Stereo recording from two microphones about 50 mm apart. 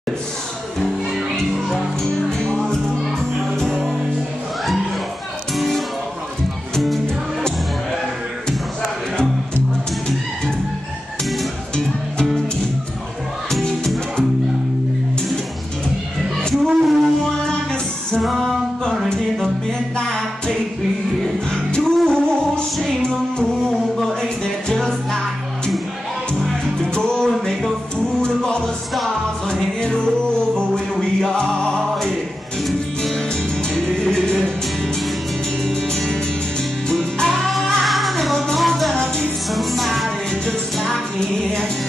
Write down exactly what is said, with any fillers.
Sun burning in the midnight, baby. Do shame the moon, but ain't that just like you? To go and make a fool of all the stars, so head over where we are, yeah. Yeah. Well, I never thought that I'd meet somebody just like me.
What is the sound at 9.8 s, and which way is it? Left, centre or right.
Music, centre.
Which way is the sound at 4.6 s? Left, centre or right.
Centre.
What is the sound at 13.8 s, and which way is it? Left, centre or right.
Music, centre.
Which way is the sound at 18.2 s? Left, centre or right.
Centre.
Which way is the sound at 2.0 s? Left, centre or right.
Centre.